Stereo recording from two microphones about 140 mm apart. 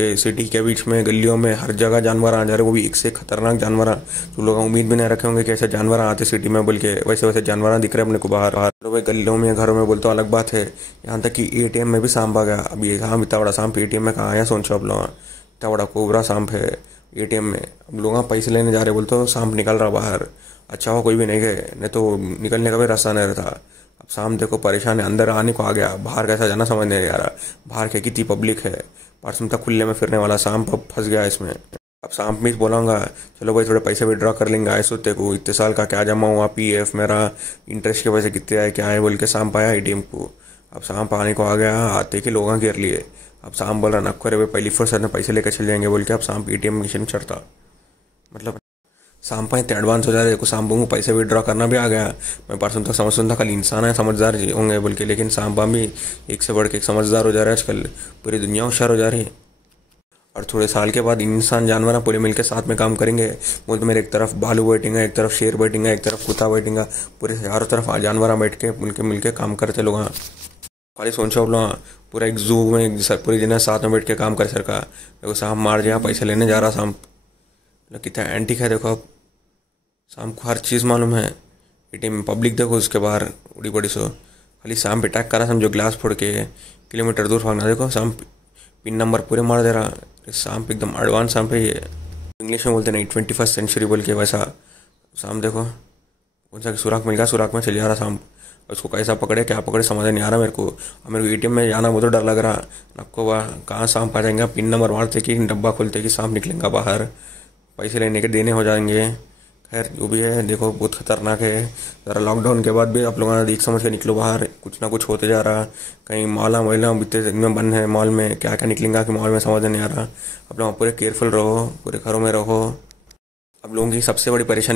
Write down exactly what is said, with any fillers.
City के बीच में गलियों में हर जगह जानवर आ जा रहे, वो भी एक से खतरनाक जानवर। जो लोग उम्मीद भी नहीं रखे होंगे कि ऐसे जानवर आते सिटी में, बल्कि वैसे वैसे जानवर दिख रहे हैं अपने को बाहर बाहर गलियों में घरों में। बोलते अलग बात है, यहाँ तक कि एटीएम में भी सांप आ गया। अब ये सांप इतना बड़ा सांप एटीएम में कहाँ आया सोचो आप लोग, इतना बड़ा कोबरा सांप है एटीएम में। अब लोग पैसे लेने जा रहे, बोलते सांप निकल रहा बाहर। अच्छा हो कोई भी नहीं गए, नहीं तो निकलने का भी रास्ता नहीं रहता। अब सांप देखो परेशान है, अंदर आने को आ गया, बाहर कैसा जाना समझ नहीं आ रहा। बाहर क्या कितनी पब्लिक है, परसों तक खुले में फिरने वाला सांप अब फंस गया इसमें। अब सांप में बोलाऊंगा चलो भाई थोड़े पैसे विड्रॉ कर लेंगे, आए सोते को इतने साल का क्या जमा हुआ, पी एफ मेरा इंटरेस्ट के पैसे कितने आए क्या है बोल के सांप आया एटीएम को। अब सांप आने को आ गया, आते के लोग घेर लिए। अब सांप बोल रहा नक्को रे पहली फर्स्ट ने पैसे लेकर चल जाएंगे बोल के। अब सांप एटीएम मशीन चढ़ता, मतलब सांप इतने एडवांस हो जा रहे। सांप को पैसे विड्रॉ करना भी आ गया। मैं परसों तक समझता था खाली इंसान है समझदार होंगे बोल के, लेकिन सांप भी एक से बढ़ के एक समझदार हो जा रहा है आजकल। पूरी दुनिया होशियार हो जा रही है। और थोड़े साल के बाद इंसान जानवर पूरे मिलकर साथ में काम करेंगे। बोलते मेरे एक तरफ भालू बैठेंगे, एक तरफ शेर बैठेंगे, एक तरफ कुत्ता बैठेंगा, पूरे चारों तरफ जानवर बैठ के मिलकर मिलकर काम करते लोग। हाँ खाली सोचो लोग पूरा एक जू में पूरी दिन साथ में बैठ के काम करे सर का। देखो सांप मार जाए, पैसे लेने जा रहा सांप, कितना एंटिक है। देखो अब सांप को हर चीज़ मालूम है। एटीएम में पब्लिक देखो उसके बाहर उड़ी बड़ी सो, खाली सांप अटैक करा समझो, ग्लास फोड़ के किलोमीटर दूर भागना। देखो सांप पिन नंबर पूरे मार दे रहा। सांप एकदम एडवांस सांप है ये, इंग्लिश में बोलते नहीं ट्वेंटी फर्स्ट सेंचुरी बोल के वैसा सांप। देखो कौन सा सुराख मिल गया, सुराख में चल जा रहा सांप। उसको कैसा पकड़े क्या पकड़े समझ नहीं आ रहा मेरे को। मेरे को एटीएम में जाना बहुत डर लग रहा। नक्को वाह कहाँ सांप आ जाएंगे, पिन नंबर मारते कि डब्बा खोलते कि सांप निकलेंगे बाहर, पैसे लेने के देने हो जाएंगे। खैर जो भी है देखो बहुत खतरनाक है। ज़रा लॉकडाउन के बाद भी आप लोगों ने देख समझ के निकलो बाहर, कुछ ना कुछ होते जा रहा। कहीं मॉला महिला बीते में बंद है, मॉल में क्या क्या निकलेंगे कि मॉल में समझ नहीं आ रहा। आप लोग पूरे केयरफुल रहो, पूरे घरों में रहो। आप लोगों की सबसे बड़ी परेशानी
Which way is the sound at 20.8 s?
20° left (ahead or behind).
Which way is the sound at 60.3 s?
20° left (ahead or behind).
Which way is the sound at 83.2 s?
5° left (ahead or behind).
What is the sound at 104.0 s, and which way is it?
Speech, 15° left (ahead or behind).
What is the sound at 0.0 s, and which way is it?
Speech, 10° left (ahead or behind).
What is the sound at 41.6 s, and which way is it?
Speech, 15° left (ahead or behind).